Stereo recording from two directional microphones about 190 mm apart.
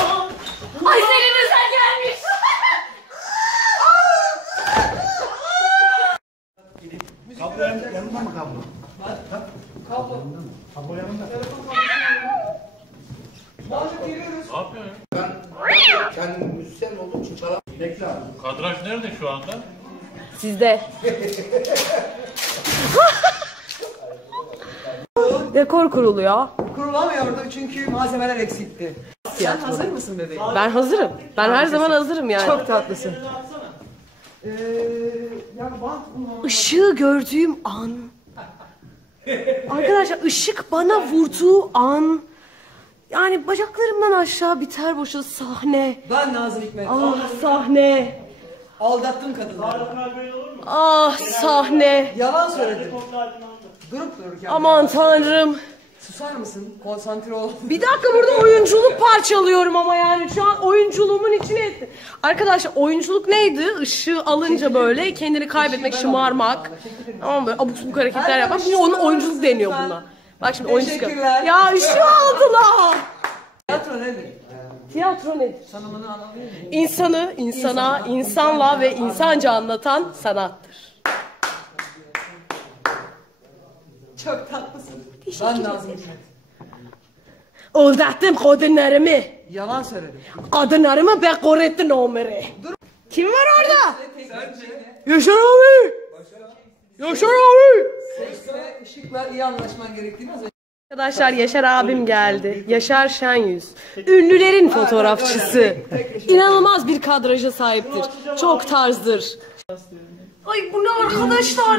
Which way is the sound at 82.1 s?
5° left (ahead or behind).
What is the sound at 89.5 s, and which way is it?
Speech, 5° right (ahead or behind).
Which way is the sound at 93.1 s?
35° right (ahead or behind).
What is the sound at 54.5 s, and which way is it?
A man's voice, 5° right (ahead or behind).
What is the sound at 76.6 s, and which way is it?
A woman's voice, centre (ahead or behind).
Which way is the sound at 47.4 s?
30° right (ahead or behind).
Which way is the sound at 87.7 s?
10° right (ahead or behind).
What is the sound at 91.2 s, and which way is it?
Speech, centre (ahead or behind).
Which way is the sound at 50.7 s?
10° left (ahead or behind).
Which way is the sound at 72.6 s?
35° right (ahead or behind).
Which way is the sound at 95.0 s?
15° right (ahead or behind).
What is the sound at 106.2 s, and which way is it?
A woman's voice, 25° left (ahead or behind).